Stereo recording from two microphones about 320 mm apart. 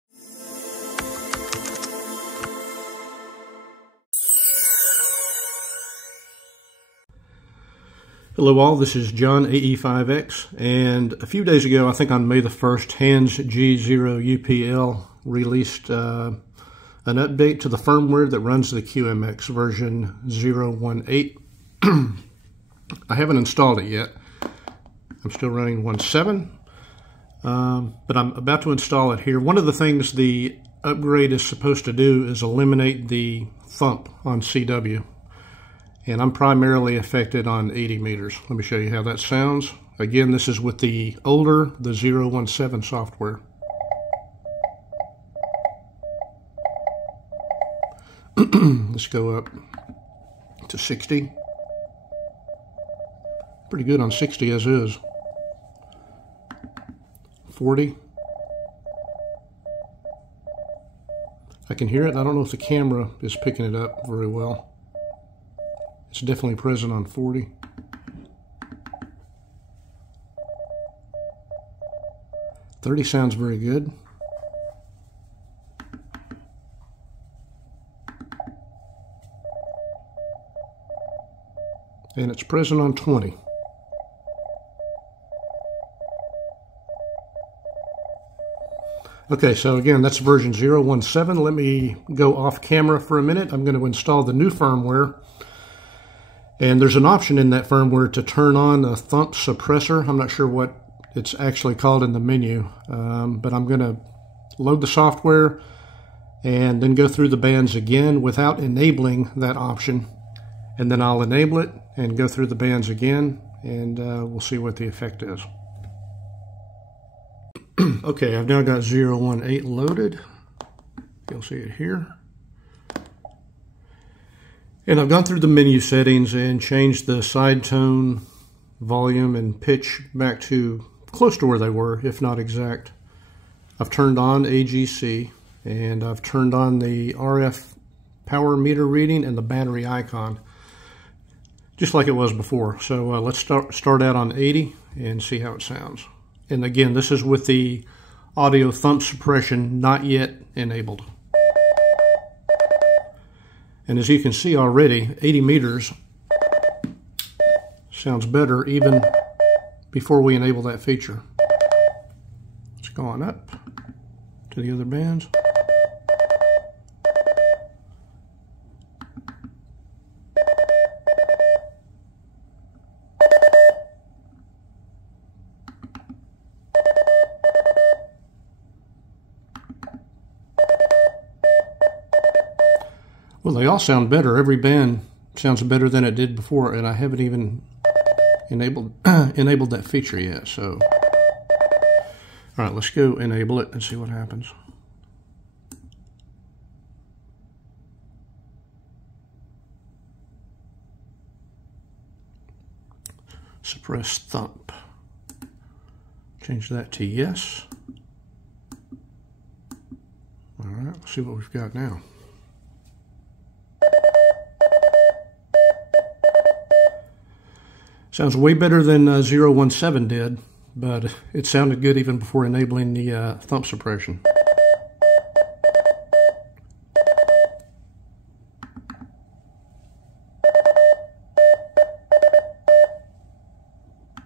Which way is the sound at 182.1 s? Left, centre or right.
Right.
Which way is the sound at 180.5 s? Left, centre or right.
Right.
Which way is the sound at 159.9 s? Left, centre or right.
Centre.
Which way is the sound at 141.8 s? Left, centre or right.
Centre.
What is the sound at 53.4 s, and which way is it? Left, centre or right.
Speech, centre.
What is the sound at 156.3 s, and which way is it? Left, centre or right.
Telephone dialing, right.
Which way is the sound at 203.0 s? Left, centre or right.
Centre.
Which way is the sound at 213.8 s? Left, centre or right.
Right.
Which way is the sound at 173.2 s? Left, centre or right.
Right.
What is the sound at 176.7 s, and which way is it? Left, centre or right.
Telephone dialing, right.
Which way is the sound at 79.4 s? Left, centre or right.
Right.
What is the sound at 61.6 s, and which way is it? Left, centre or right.
Speech, centre.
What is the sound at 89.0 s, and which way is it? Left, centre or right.
Speech, centre.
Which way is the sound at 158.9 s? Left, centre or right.
Right.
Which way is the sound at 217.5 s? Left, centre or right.
Centre.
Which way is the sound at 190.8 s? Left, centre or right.
Right.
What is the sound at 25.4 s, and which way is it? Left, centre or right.
Speech, centre.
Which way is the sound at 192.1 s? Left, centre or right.
Centre.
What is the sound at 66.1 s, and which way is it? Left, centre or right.
Speech, centre.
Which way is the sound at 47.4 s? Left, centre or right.
Right.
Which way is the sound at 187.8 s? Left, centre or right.
Right.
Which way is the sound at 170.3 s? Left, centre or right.
Right.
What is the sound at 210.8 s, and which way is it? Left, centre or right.
Speech, centre.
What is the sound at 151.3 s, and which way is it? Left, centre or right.
Telephone dialing, right.